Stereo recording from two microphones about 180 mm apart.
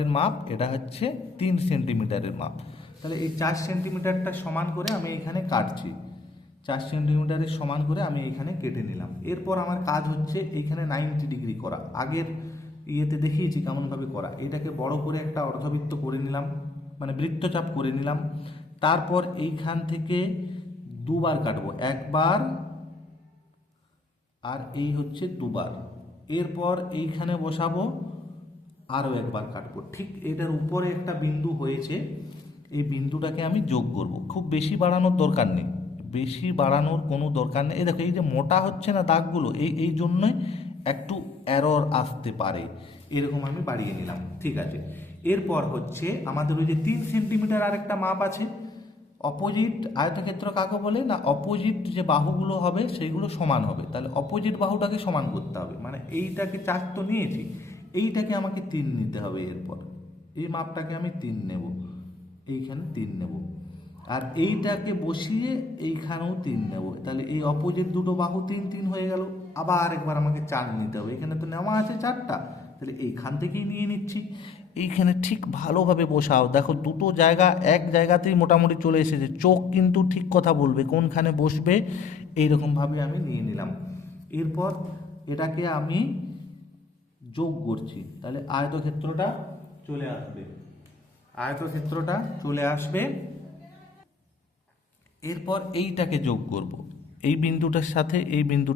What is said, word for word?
মাপ, এটা হচ্ছে তিন সেন্টিমিটারের মাপ। তাহলে এই চার সেন্টিমিটারটা সমান করে আমি এখানে কাটছি, চার সেন্টিমিটারের সমান করে আমি এখানে কেটে নিলাম। এরপর আমার কাজ হচ্ছে এইখানে নাইনটি ডিগ্রি করা। আগের ইয়েতে দেখিয়েছি কেমনভাবে করা। এটাকে বড় করে একটা অর্ধবৃত্ত করে নিলাম, মানে বৃত্তচাপ করে নিলাম। তারপর এইখান থেকে দুবার কাটবো, একবার আর এই হচ্ছে দুবার। এরপর এইখানে বসাবো, আরও একবার কাটবো। ঠিক এটার উপরে একটা বিন্দু হয়েছে, এই বিন্দুটাকে আমি যোগ করব। খুব বেশি বাড়ানোর দরকার নেই, বেশি বাড়ানোর কোনো দরকার নেই। এই দেখো এই যে মোটা হচ্ছে না দাগগুলো, এই এই জন্যই একটু এরর আসতে পারে, এরকম আমি বাড়িয়ে নিলাম। ঠিক আছে, এরপর হচ্ছে আমাদের ওই যে তিন সেন্টিমিটার আর একটা মাপ আছে। অপোজিট আয়তক্ষেত্র কাকে বলে না, অপোজিট যে বাহুগুলো হবে সেইগুলো সমান হবে। তাহলে অপোজিট বাহুটাকে সমান করতে হবে, মানে এইটাকে চার তো নিয়েছি, এইটাকে আমাকে তিন নিতে হবে। এরপর এই মাপটাকে আমি তিন নেব, এইখানে তিন নেব, আর এইটাকে বসিয়ে এইখানেও তিন নেব। তাহলে এই অপোজিট দুটো বাহু তিন তিন হয়ে গেল। আবার আরেকবার আমাকে চার নিতে হবে, এখানে তো নেওয়া আছে চারটা, তাহলে এইখান থেকেই নিয়ে নিচ্ছি। এইখানে ঠিক ভালোভাবে বসাও, দেখো দুটো জায়গা এক জায়গাতেই মোটামুটি চলে এসেছে। চোখ কিন্তু ঠিক কথা বলবে কোনখানে বসবে, এইরকমভাবে আমি নিয়ে নিলাম। এরপর এটাকে আমি যোগ করছি, তাহলে আয়তক্ষেত্রটা চলে আসবে, আয়তক্ষেত্রটা চলে আসবে। এরপর এইটাকে যোগ করব, এই বিন্দুটার সাথে এই বিন্দু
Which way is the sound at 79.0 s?
45° left (ahead or behind).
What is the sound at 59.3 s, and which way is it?
Music, 20° left (ahead or behind).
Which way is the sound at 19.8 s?
25° left (ahead or behind).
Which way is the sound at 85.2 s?
20° left (ahead or behind).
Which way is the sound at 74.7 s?
40° left (ahead or behind).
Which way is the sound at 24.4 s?
25° left (ahead or behind).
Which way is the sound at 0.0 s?
30° left (ahead or behind).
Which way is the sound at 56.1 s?
15° left (ahead or behind).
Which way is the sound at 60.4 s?
25° left (ahead or behind).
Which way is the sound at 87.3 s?
30° left (ahead or behind).